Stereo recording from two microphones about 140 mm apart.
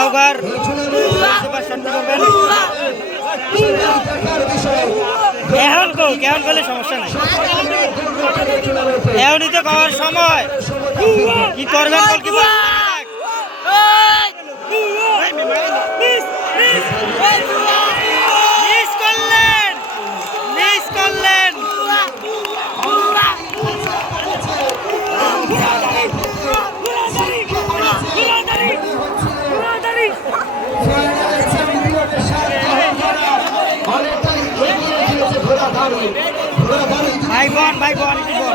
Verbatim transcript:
এখন কেমন করলে সমস্যা নাই, এখনই তো খাওয়ার সময়। কি করবেন গোলকিপার? মিস করলেন, মিস করলেন। ভাই বোন ভাই বোন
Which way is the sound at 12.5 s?
40° left (ahead or behind).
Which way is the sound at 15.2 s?
25° right (ahead or behind).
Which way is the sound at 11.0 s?
55° right (ahead or behind).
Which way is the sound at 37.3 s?
25° left (ahead or behind).